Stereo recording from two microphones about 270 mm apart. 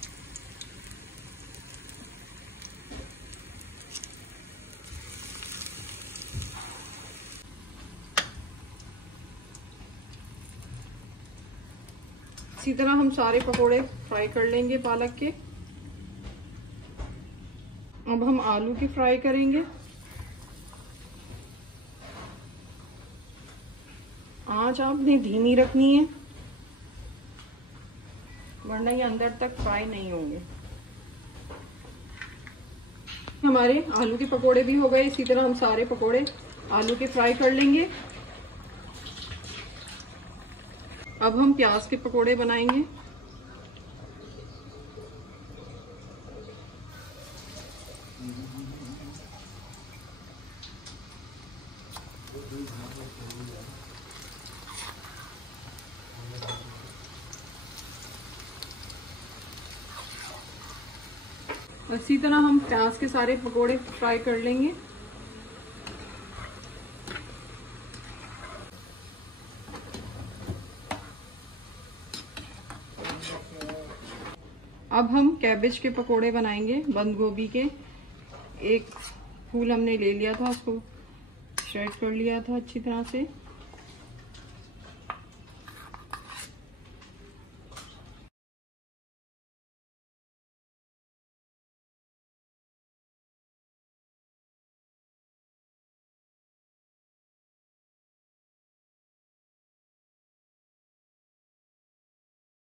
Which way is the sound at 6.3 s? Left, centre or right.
Centre.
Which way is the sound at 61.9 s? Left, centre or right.
Centre.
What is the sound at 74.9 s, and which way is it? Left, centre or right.
A woman's voice, right.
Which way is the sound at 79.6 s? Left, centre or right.
Right.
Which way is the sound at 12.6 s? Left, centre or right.
Right.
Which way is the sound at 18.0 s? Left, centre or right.
Right.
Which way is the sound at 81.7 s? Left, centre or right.
Right.